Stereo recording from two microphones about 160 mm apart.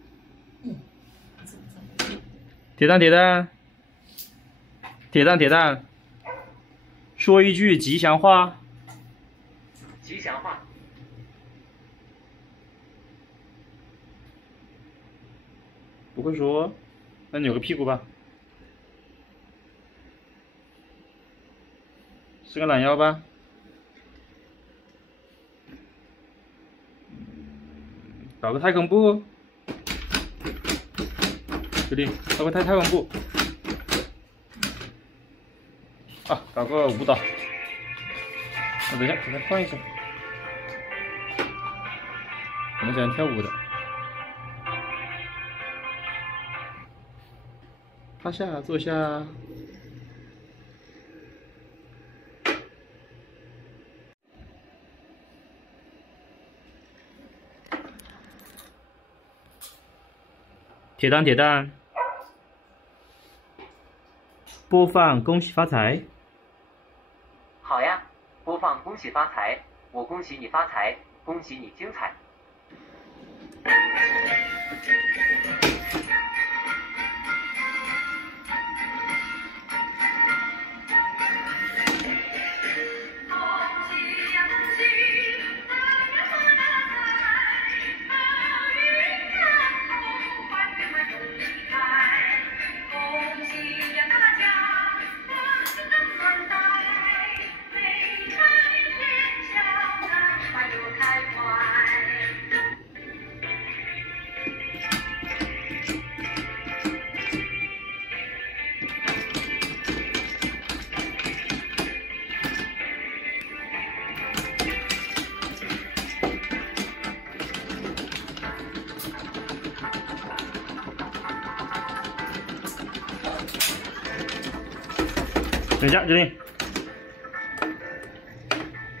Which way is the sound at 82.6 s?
20° left (ahead or behind).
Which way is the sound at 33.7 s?
Centre (ahead or behind).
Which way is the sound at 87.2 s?
20° left (ahead or behind).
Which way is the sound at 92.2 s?
20° left (ahead or behind).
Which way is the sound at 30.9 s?
Centre (ahead or behind).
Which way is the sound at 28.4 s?
5° left (ahead or behind).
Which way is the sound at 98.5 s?
20° left (ahead or behind).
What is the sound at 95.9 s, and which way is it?
Music, 20° left (ahead or behind).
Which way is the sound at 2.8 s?
5° left (ahead or behind).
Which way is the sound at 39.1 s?
20° left (ahead or behind).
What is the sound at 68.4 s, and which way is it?
A man's voice, 5° left (ahead or behind).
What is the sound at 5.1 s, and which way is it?
A man's voice, 5° left (ahead or behind).